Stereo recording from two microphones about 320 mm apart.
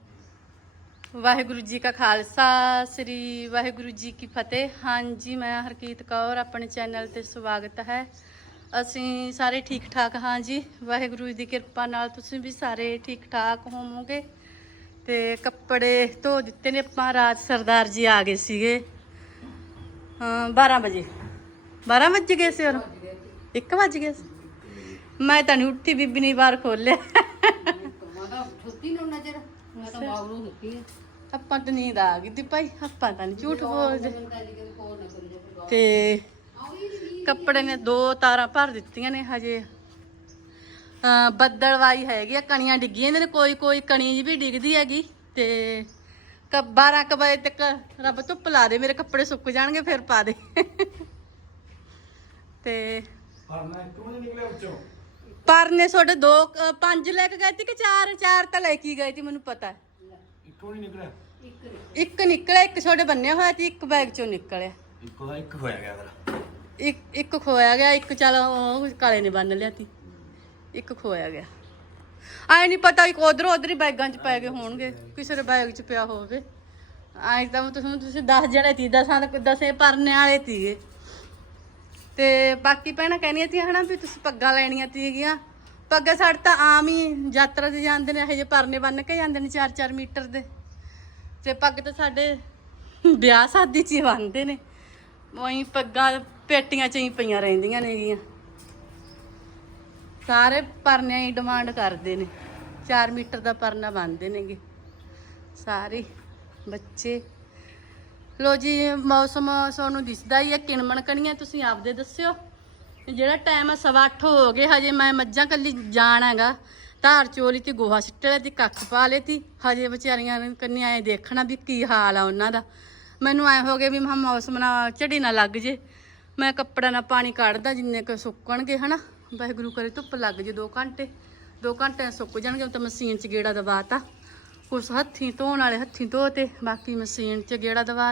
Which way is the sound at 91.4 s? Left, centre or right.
Centre.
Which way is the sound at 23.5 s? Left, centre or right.
Centre.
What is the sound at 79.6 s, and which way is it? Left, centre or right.
A woman's voice, centre.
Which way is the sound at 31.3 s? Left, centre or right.
Centre.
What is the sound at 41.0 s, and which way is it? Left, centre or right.
A woman's voice, centre.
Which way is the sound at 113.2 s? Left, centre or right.
Right.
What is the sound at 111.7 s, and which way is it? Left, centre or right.
A woman's voice, right.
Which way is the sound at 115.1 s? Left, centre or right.
Centre.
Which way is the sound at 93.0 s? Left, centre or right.
Centre.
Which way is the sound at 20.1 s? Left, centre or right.
Centre.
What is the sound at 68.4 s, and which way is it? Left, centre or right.
A woman's voice, right.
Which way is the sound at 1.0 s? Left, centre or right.
Centre.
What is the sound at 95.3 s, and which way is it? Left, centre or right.
A woman's voice, centre.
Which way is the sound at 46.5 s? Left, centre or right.
Centre.